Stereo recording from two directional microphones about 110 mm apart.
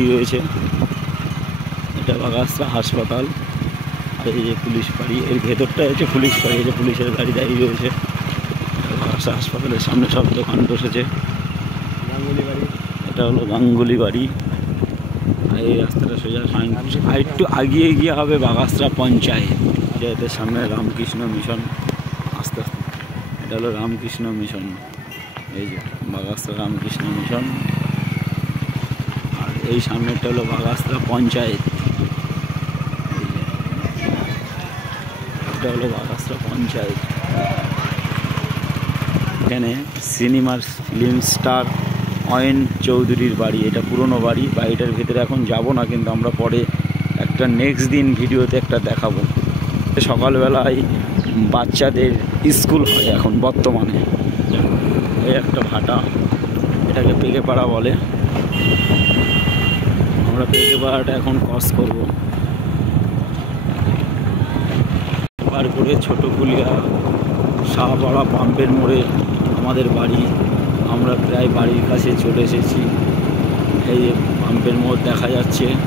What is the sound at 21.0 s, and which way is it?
Speech, 20° left (ahead or behind).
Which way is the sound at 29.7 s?
Centre (ahead or behind).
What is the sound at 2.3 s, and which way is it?
Speech, 10° right (ahead or behind).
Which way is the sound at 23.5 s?
15° left (ahead or behind).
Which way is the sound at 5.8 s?
10° right (ahead or behind).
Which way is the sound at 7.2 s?
15° right (ahead or behind).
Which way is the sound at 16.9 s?
Centre (ahead or behind).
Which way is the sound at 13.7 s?
15° left (ahead or behind).